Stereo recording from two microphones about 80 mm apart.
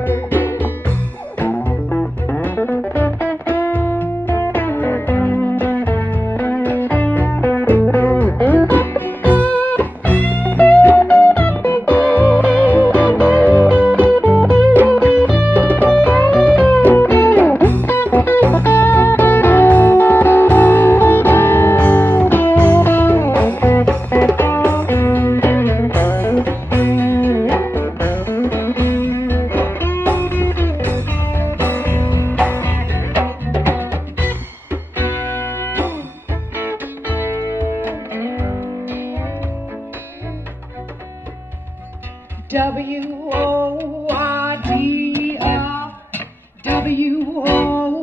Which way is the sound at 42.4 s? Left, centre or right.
Right.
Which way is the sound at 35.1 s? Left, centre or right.
Left.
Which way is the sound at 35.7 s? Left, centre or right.
Right.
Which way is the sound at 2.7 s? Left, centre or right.
Left.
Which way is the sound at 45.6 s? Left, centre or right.
Left.